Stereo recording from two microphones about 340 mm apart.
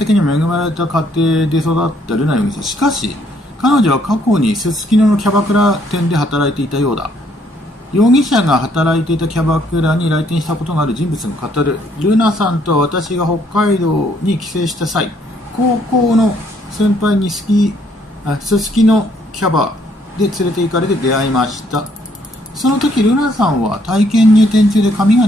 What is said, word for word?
的に恵まれた家庭で育ったルナ容疑者。しかし、彼女は過去にすすきののキャバクラ店で働いていたようだ。容疑者が働いていたキャバクラに来店したことがある人物が語る。ルナさんと私が北海道に帰省した際、高校の先輩にスキあすすきのキャバで連れて行かれて出会いました。その時ルナさんは体験入店中で髪が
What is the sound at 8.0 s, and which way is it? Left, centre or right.
Speech, centre.